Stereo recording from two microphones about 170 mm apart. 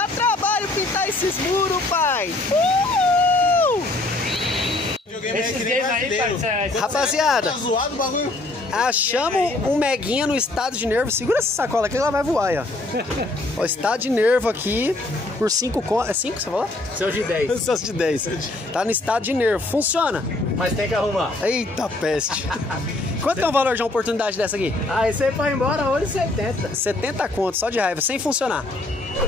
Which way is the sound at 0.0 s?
10° left (ahead or behind).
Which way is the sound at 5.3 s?
50° right (ahead or behind).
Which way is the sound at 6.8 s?
5° right (ahead or behind).